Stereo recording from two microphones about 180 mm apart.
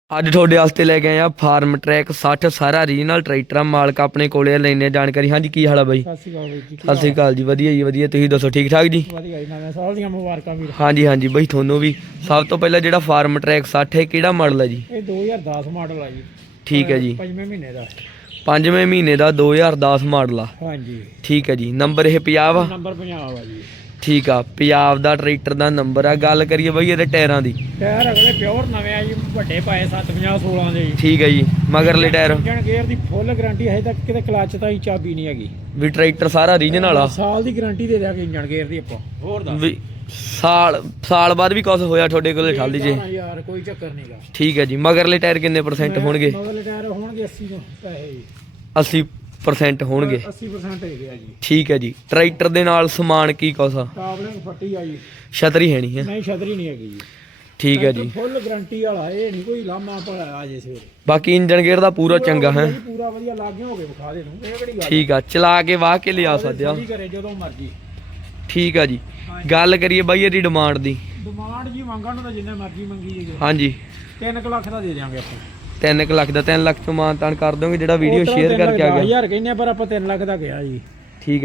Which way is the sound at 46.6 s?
45° right (ahead or behind).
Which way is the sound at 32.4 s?
40° right (ahead or behind).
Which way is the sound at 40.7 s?
Centre (ahead or behind).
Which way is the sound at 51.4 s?
5° left (ahead or behind).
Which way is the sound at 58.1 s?
40° right (ahead or behind).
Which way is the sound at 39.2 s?
35° right (ahead or behind).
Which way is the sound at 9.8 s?
50° right (ahead or behind).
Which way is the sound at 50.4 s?
15° right (ahead or behind).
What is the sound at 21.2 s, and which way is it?
Speech, 5° left (ahead or behind).